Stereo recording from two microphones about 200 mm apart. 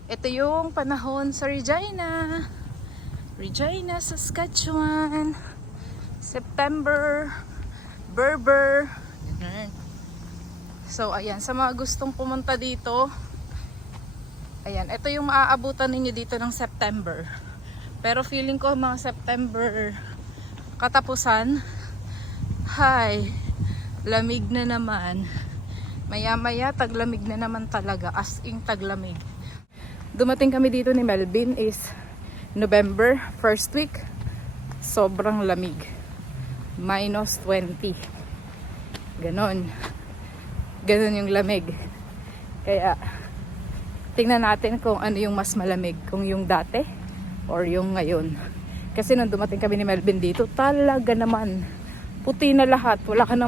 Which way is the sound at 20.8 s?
15° right (ahead or behind).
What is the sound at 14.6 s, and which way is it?
A woman's voice, 15° right (ahead or behind).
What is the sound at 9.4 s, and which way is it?
Vehicle, 25° right (ahead or behind).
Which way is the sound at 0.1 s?
Centre (ahead or behind).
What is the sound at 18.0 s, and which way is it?
A woman's voice, 30° right (ahead or behind).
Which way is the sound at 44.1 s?
10° left (ahead or behind).